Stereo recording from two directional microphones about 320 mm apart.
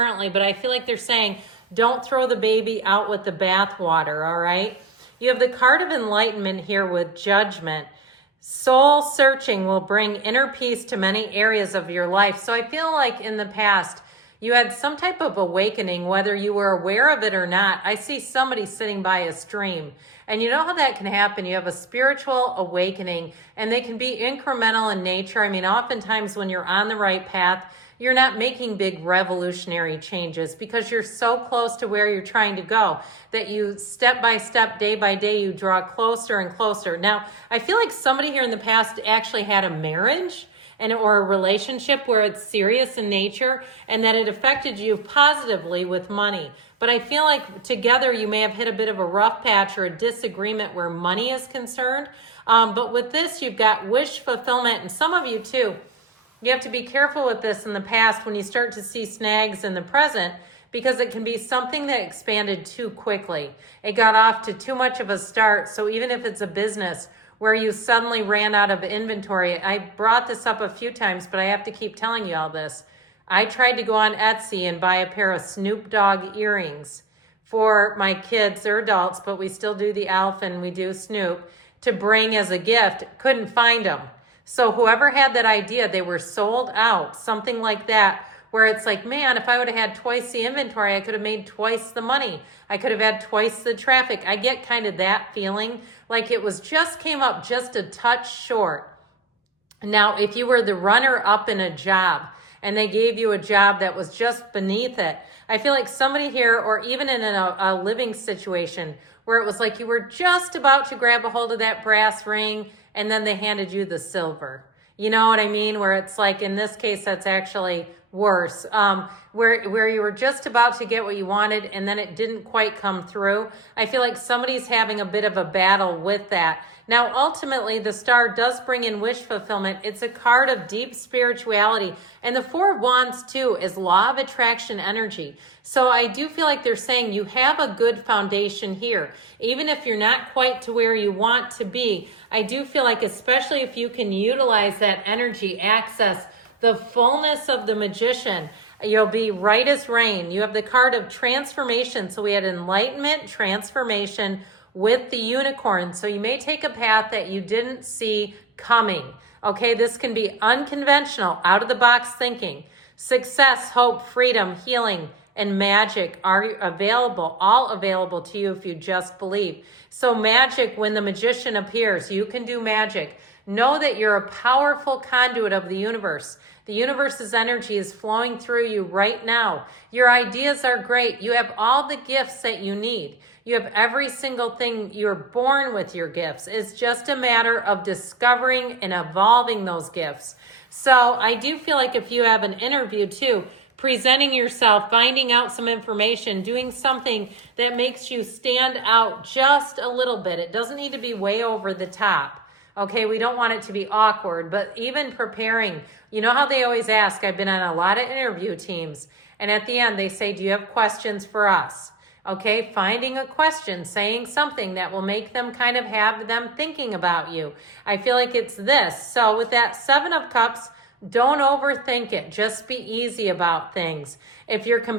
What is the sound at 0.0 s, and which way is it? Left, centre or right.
A woman's voice, centre.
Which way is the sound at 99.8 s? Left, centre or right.
Centre.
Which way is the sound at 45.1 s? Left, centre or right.
Centre.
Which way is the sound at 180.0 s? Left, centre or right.
Centre.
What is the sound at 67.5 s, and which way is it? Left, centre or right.
A woman's voice, centre.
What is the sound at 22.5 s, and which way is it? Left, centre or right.
A woman's voice, centre.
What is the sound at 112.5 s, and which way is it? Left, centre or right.
A woman's voice, centre.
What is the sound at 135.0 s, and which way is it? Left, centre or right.
A woman's voice, centre.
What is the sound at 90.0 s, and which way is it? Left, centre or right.
Speech, centre.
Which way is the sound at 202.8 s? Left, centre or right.
Centre.